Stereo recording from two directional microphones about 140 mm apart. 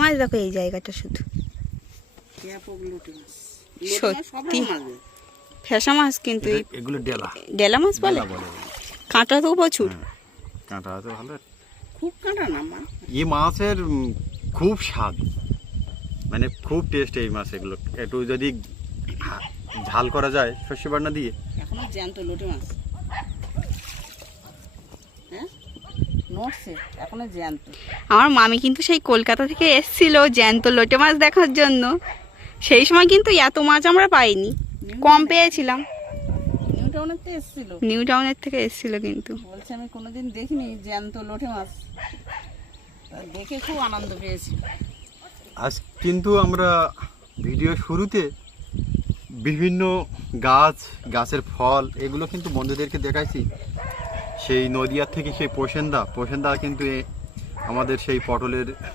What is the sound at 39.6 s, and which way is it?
Speech, 15° right (ahead or behind).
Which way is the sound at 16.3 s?
10° right (ahead or behind).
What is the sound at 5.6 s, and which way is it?
Speech, 5° left (ahead or behind).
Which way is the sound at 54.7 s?
10° right (ahead or behind).